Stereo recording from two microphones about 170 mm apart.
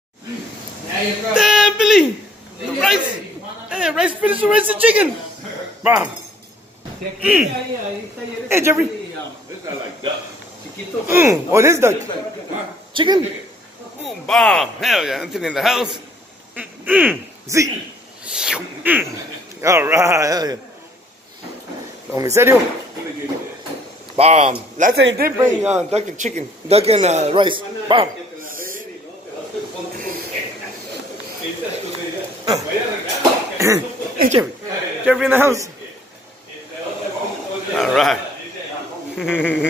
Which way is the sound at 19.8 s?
15° right (ahead or behind).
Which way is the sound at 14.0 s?
Centre (ahead or behind).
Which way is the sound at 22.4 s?
15° right (ahead or behind).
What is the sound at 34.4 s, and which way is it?
A man's voice, 20° right (ahead or behind).